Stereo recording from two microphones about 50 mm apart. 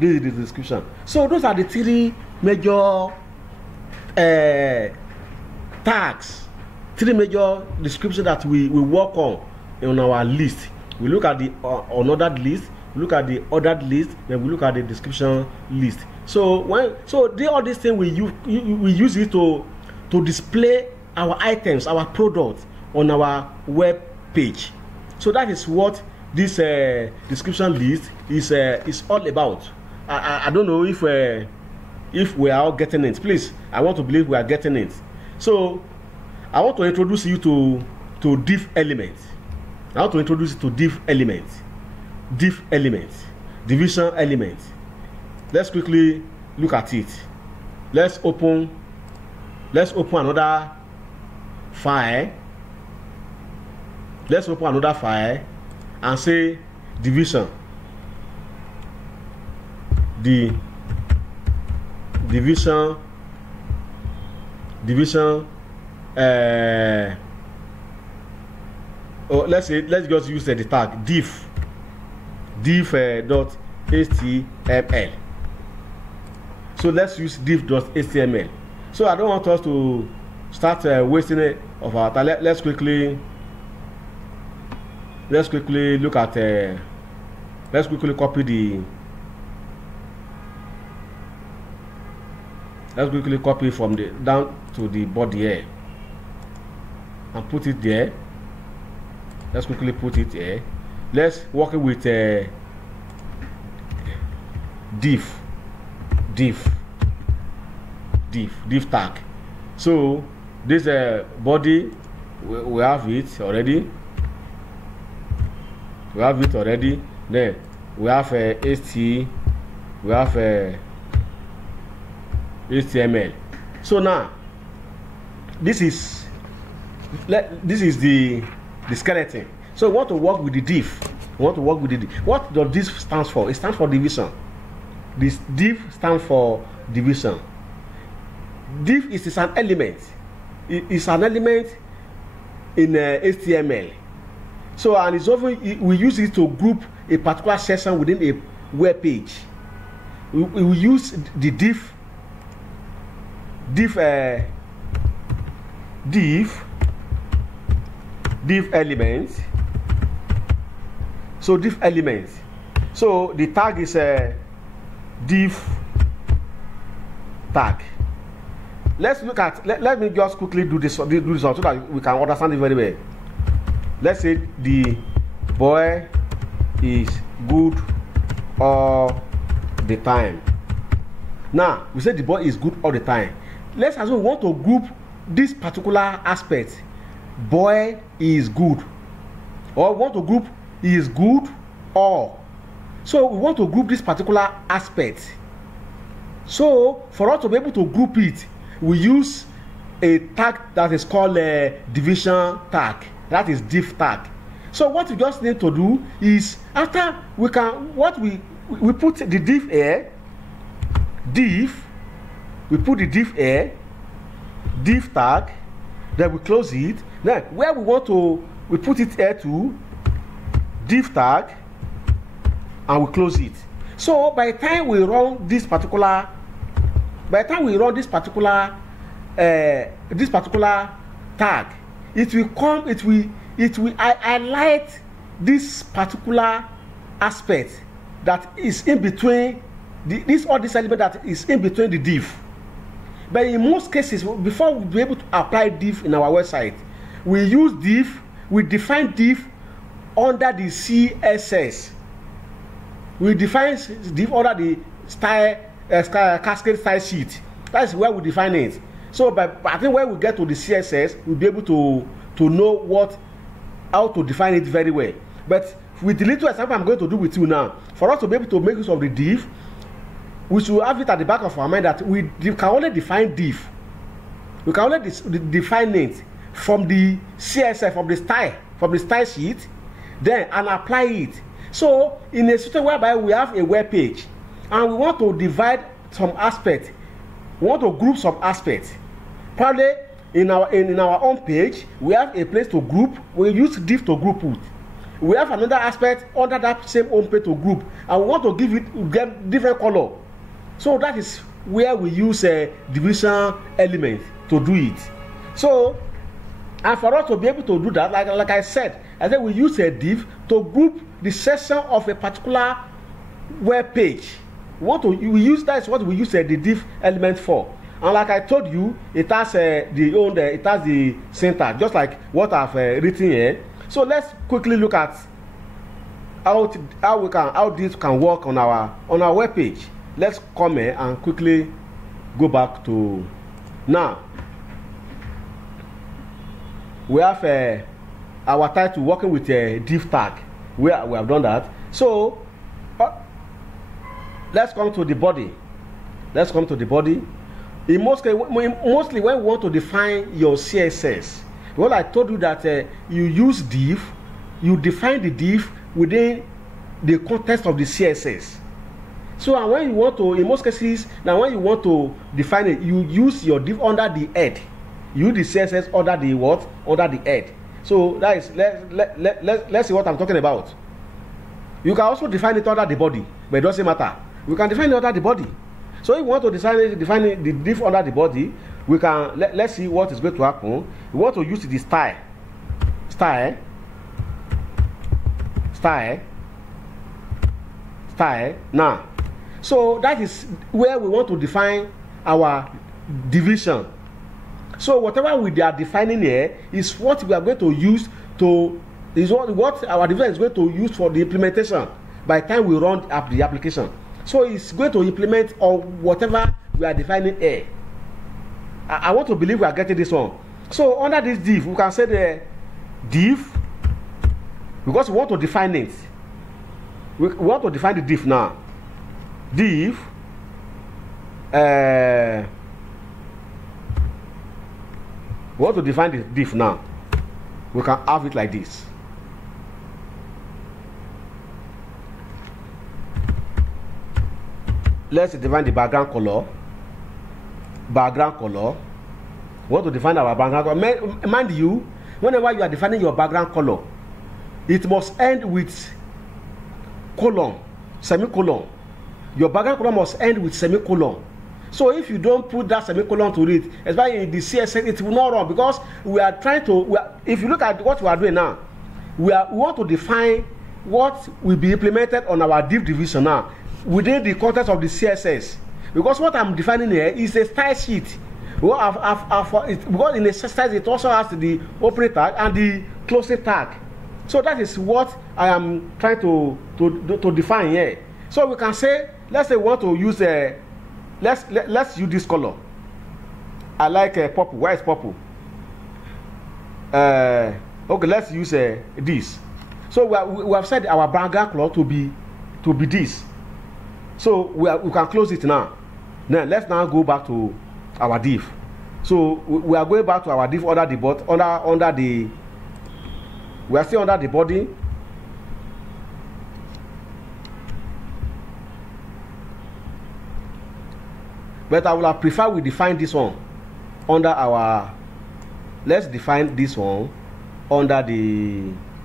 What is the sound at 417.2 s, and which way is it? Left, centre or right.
Speech, centre.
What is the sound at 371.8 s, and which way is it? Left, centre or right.
A man's voice, centre.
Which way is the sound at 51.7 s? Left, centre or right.
Centre.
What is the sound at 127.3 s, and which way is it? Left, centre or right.
Speech, centre.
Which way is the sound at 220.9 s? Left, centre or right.
Centre.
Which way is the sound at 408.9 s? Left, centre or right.
Centre.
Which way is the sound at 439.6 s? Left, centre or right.
Right.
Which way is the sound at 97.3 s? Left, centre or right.
Centre.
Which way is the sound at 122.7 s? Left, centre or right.
Centre.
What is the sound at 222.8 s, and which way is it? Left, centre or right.
Speech, centre.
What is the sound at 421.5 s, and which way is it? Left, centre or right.
Speech, centre.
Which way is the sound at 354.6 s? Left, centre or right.
Centre.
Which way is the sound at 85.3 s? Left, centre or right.
Centre.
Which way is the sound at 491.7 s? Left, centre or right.
Right.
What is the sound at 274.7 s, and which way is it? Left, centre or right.
A man's voice, centre.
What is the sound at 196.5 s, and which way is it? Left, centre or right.
Speech, centre.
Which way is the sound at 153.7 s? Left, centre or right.
Centre.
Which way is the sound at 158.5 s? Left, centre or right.
Centre.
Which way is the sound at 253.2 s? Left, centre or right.
Centre.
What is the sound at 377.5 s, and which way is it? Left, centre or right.
A man's voice, centre.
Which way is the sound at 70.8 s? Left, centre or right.
Centre.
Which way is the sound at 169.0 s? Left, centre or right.
Centre.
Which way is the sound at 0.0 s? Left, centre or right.
Centre.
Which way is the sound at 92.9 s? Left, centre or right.
Centre.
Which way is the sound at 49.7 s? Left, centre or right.
Centre.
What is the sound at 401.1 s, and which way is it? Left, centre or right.
Speech, centre.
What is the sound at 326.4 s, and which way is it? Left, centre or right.
A man's voice, centre.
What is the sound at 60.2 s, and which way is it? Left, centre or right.
Speech, centre.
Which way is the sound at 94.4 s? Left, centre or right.
Centre.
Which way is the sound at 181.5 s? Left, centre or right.
Centre.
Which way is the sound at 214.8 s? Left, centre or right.
Centre.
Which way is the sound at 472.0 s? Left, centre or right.
Centre.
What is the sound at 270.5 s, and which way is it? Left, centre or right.
A man's voice, centre.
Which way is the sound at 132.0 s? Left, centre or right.
Centre.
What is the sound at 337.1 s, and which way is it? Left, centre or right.
Speech, centre.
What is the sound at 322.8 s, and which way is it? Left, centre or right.
Speech, centre.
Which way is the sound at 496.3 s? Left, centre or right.
Centre.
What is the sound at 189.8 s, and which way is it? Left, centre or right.
Speech, centre.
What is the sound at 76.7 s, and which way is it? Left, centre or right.
Speech, centre.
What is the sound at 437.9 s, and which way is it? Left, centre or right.
A man's voice, centre.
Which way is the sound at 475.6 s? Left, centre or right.
Right.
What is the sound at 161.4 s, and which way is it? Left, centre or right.
Speech, centre.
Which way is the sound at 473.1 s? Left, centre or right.
Centre.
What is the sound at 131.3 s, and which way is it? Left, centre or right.
Speech, right.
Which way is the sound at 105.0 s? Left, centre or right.
Centre.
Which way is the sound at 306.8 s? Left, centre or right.
Right.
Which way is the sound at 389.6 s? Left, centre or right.
Centre.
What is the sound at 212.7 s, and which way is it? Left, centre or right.
Speech, centre.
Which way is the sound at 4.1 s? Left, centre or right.
Centre.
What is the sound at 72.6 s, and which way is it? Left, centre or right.
Speech, centre.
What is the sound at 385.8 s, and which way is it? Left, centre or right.
Speech, centre.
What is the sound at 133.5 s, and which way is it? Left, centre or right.
Speech, right.